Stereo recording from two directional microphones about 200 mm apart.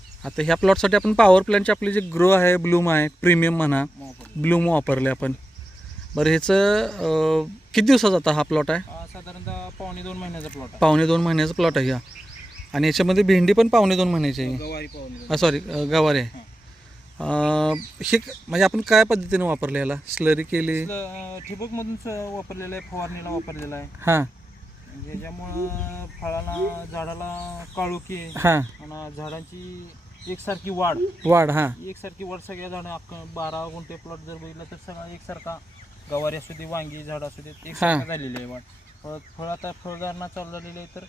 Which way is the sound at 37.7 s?
5° right (ahead or behind).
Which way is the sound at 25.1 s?
15° left (ahead or behind).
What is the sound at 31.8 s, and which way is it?
Speech, 10° left (ahead or behind).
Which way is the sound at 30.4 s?
10° left (ahead or behind).